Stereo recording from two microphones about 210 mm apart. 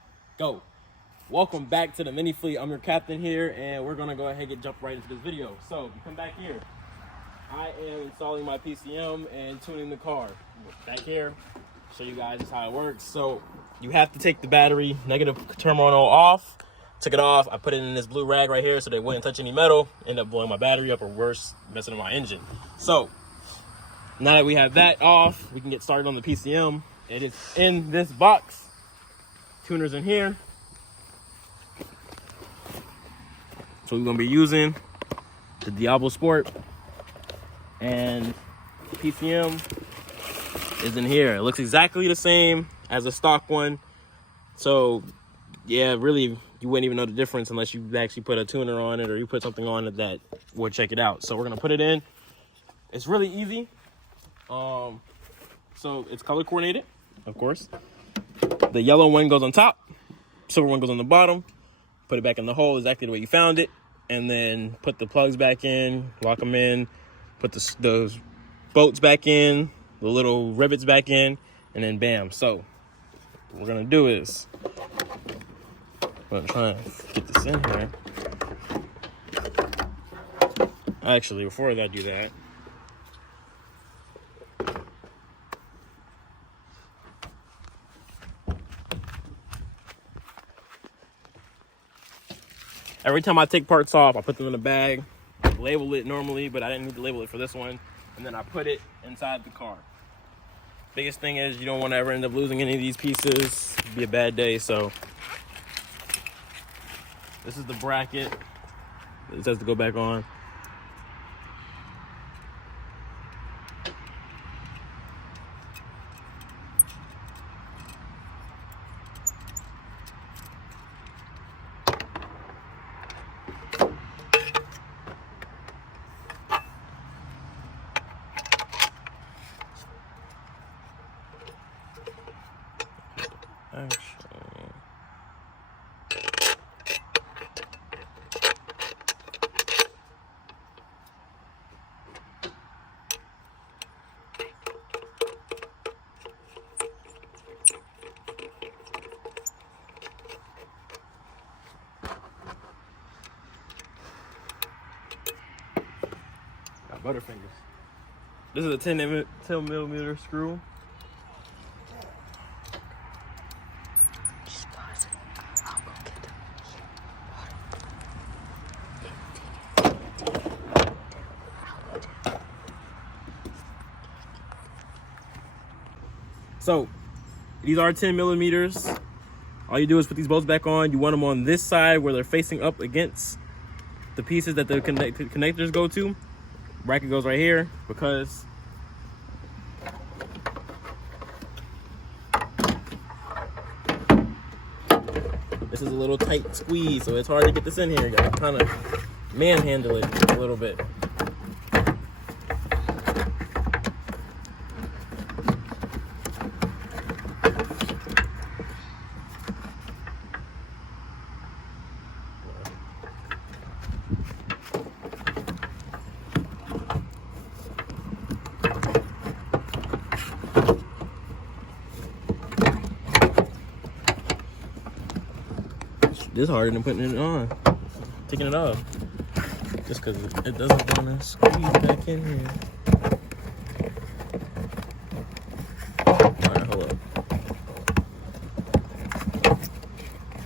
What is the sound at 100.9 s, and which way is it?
Speech, 10° right (ahead or behind).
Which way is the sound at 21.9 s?
30° right (ahead or behind).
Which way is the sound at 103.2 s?
15° left (ahead or behind).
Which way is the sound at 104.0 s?
Centre (ahead or behind).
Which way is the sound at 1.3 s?
30° right (ahead or behind).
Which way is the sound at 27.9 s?
10° right (ahead or behind).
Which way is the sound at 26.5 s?
35° right (ahead or behind).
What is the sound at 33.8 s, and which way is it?
Speech, 15° right (ahead or behind).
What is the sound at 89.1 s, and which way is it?
Horse, 5° right (ahead or behind).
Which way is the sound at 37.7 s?
10° right (ahead or behind).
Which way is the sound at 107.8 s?
Centre (ahead or behind).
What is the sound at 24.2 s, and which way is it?
A man's voice, 50° right (ahead or behind).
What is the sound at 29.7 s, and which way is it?
Speech, 5° right (ahead or behind).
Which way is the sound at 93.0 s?
Centre (ahead or behind).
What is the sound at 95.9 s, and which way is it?
Speech, centre (ahead or behind).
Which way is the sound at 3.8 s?
20° right (ahead or behind).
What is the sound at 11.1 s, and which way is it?
Speech, 30° right (ahead or behind).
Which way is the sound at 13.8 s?
40° right (ahead or behind).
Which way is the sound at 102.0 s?
10° left (ahead or behind).